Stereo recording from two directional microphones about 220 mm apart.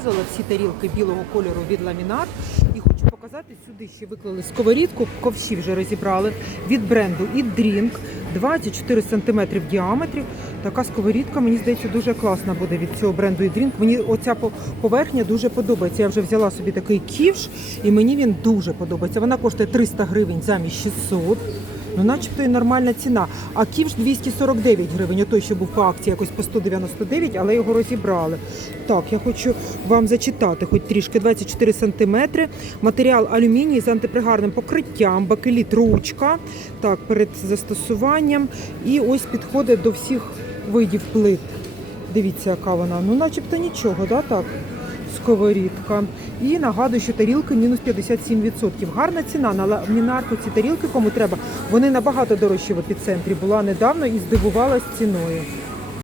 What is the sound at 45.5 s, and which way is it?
Speech, 10° right (ahead or behind).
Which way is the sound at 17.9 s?
25° right (ahead or behind).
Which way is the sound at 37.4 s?
35° right (ahead or behind).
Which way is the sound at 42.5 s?
25° right (ahead or behind).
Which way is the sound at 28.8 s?
30° right (ahead or behind).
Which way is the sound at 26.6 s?
15° right (ahead or behind).